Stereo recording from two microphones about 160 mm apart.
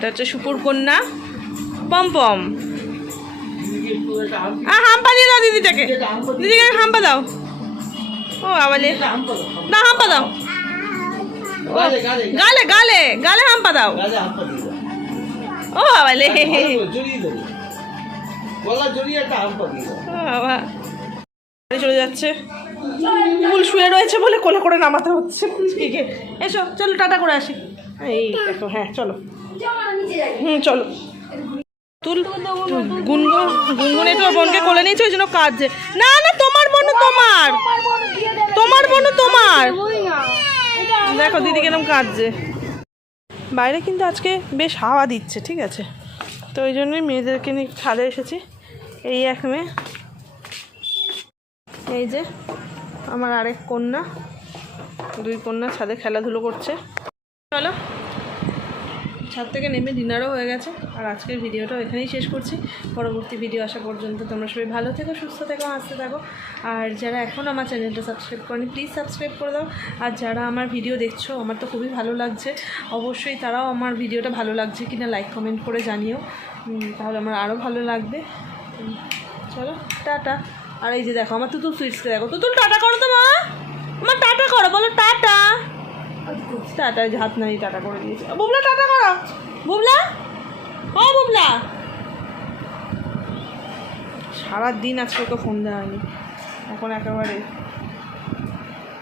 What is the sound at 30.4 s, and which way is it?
Speech, centre (ahead or behind).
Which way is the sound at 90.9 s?
40° left (ahead or behind).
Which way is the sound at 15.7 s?
5° right (ahead or behind).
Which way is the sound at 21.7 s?
Centre (ahead or behind).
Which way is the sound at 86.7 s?
15° left (ahead or behind).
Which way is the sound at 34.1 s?
Centre (ahead or behind).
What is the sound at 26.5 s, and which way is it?
A woman's voice, 20° left (ahead or behind).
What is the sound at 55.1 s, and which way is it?
A woman's voice, 5° left (ahead or behind).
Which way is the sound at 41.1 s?
5° left (ahead or behind).